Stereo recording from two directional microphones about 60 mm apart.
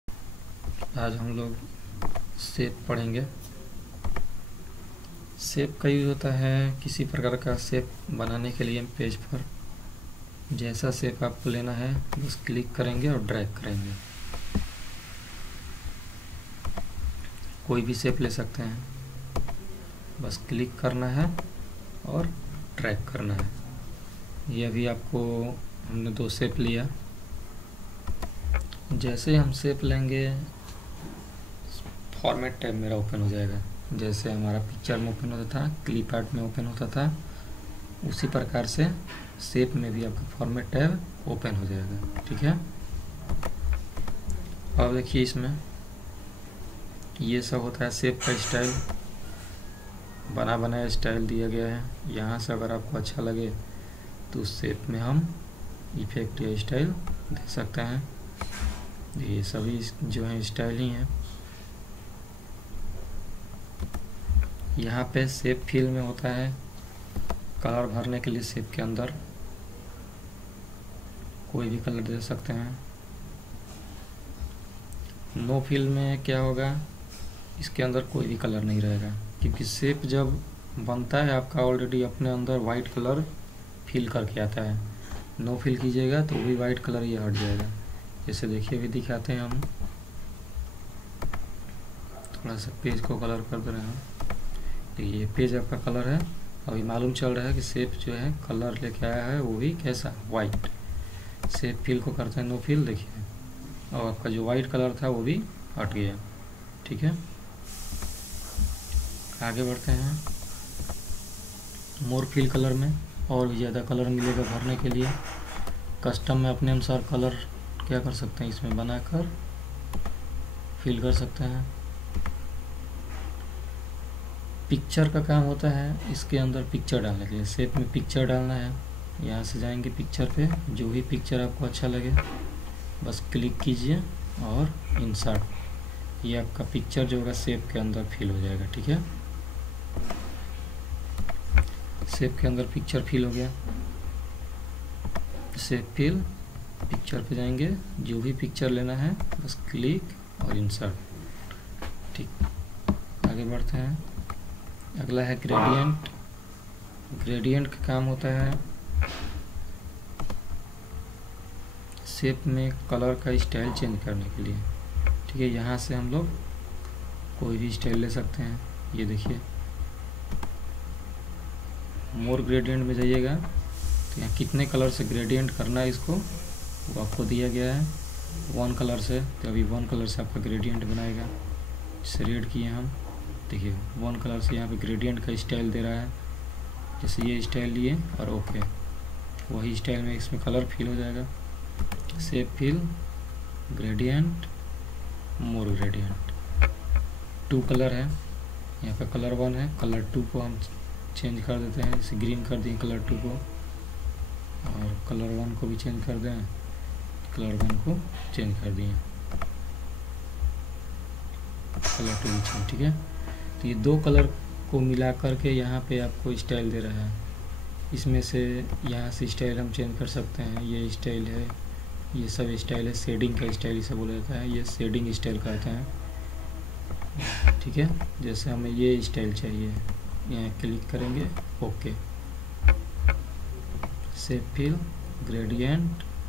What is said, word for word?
आज हम लोग शेप पढ़ेंगे। शेप का यूज होता है किसी प्रकार का शेप बनाने के लिए पेज पर। जैसा शेप आपको लेना है बस क्लिक करेंगे और ड्रैग करेंगे। कोई भी शेप ले सकते हैं, बस क्लिक करना है और ड्रैग करना है। ये अभी आपको हमने दो शेप लिया। जैसे हम शेप लेंगे फॉर्मेट टैब मेरा ओपन हो जाएगा। जैसे हमारा पिक्चर में ओपन होता था, क्लिप आर्ट में ओपन होता था, उसी प्रकार से शेप में भी आपका फॉर्मेट टैब ओपन हो जाएगा। ठीक है, अब देखिए इसमें ये सब होता है शेप का स्टाइल। बना बनाया स्टाइल दिया गया है। यहाँ से अगर आपको अच्छा लगे तो उस शेप में हम इफेक्ट या स्टाइल दे सकते हैं। ये सभी जो है स्टाइल ही हैं। यहाँ पे शेप फिल में होता है कलर भरने के लिए। शेप के अंदर कोई भी कलर दे सकते हैं। नो फिल में क्या होगा, इसके अंदर कोई भी कलर नहीं रहेगा, क्योंकि शेप जब बनता है आपका ऑलरेडी अपने अंदर वाइट कलर फिल करके आता है। नो फिल कीजिएगा तो भी वाइट कलर ये हट जाएगा। जैसे देखिए अभी दिखाते हैं हम, थोड़ा सा पेज को कलर कर दे रहे हैं। ये पेज आपका कलर है। अभी मालूम चल रहा है कि शेप जो है कलर लेके आया है, वो भी कैसा वाइट। शेप फिल को करते हैं नो फिल, देखिए और आपका जो वाइट कलर था वो भी हट गया। ठीक है, आगे बढ़ते हैं। मोर फिल कलर में और भी ज़्यादा कलर मिलेगा भरने के लिए। कस्टम में अपने अनुसार कलर क्या कर सकते हैं, इसमें बनाकर फिल कर सकते हैं। पिक्चर का काम होता है इसके अंदर पिक्चर डालने के लिए। शेप में पिक्चर डालना है, यहाँ से जाएंगे पिक्चर पे, जो भी पिक्चर आपको अच्छा लगे बस क्लिक कीजिए और इंसर्ट। ये आपका पिक्चर जो होगा शेप के अंदर फिल हो जाएगा। ठीक है, शेप के अंदर पिक्चर फिल हो गया। शेप फिल, पिक्चर पे जाएंगे, जो भी पिक्चर लेना है बस क्लिक और इंसर्ट। ठीक, आगे बढ़ते हैं। अगला है ग्रेडियंट। ग्रेडियंट का काम होता है शेप में कलर का स्टाइल चेंज करने के लिए। ठीक है, यहाँ से हम लोग कोई भी स्टाइल ले सकते हैं। ये देखिए मोर ग्रेडियंट में जाइएगा तो यहाँ कितने कलर से ग्रेडियंट करना है इसको वो आपको दिया गया है। वन कलर से, तो अभी वन कलर से आपका ग्रेडियंट बनाएगा। इसे रेड किए हम, देखिए वन कलर से यहाँ पे ग्रेडियंट का स्टाइल दे रहा है। जैसे ये स्टाइल लिए और ओके, वही स्टाइल में इसमें कलर फिल हो जाएगा। Shape fill, gradient, more gradient. To colour है, यहाँ पे कलर वन है, कलर टू को हम चेंज कर देते हैं। जैसे ग्रीन कर दें कलर टू को, और कलर वन को भी चेंज कर दें, कलर वन को चेंज कर दिए, कलर टू भी चेंज। ठीक है, तो ये दो कलर को मिला करके यहाँ पे आपको स्टाइल दे रहा है। इसमें से यहाँ से स्टाइल हम चेंज कर सकते हैं। ये स्टाइल है, ये सब स्टाइल है। शेडिंग का स्टाइल इसे बोला जाता है, ये शेडिंग स्टाइल कहते हैं। ठीक है, जैसे हमें ये स्टाइल चाहिए, यहाँ क्लिक करेंगे ओके। Shape fill, gradient,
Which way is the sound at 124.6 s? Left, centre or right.
Centre.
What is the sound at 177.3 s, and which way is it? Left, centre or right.
Speech, centre.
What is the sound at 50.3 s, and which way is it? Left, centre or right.
Speech, centre.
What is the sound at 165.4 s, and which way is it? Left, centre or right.
Speech, centre.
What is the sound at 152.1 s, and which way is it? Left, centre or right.
Heart sounds, centre.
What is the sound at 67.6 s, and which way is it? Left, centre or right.
Speech, centre.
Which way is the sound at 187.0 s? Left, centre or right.
Centre.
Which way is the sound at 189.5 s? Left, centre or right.
Centre.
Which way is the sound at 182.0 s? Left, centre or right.
Centre.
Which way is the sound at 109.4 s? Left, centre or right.
Centre.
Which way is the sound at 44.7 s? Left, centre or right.
Centre.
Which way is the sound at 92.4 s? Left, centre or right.
Centre.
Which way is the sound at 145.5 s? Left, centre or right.
Centre.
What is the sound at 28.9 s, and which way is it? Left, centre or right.
Speech, centre.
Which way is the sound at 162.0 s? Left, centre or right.
Centre.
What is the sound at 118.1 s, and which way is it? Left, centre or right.
Speech, centre.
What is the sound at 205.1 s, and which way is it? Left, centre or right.
Speech, centre.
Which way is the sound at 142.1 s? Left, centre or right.
Centre.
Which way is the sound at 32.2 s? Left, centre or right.
Centre.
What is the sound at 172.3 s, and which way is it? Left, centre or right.
Speech, centre.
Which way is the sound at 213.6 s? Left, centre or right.
Centre.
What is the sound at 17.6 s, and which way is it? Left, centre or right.
Speech, centre.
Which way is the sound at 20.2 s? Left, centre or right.
Centre.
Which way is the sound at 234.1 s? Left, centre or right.
Centre.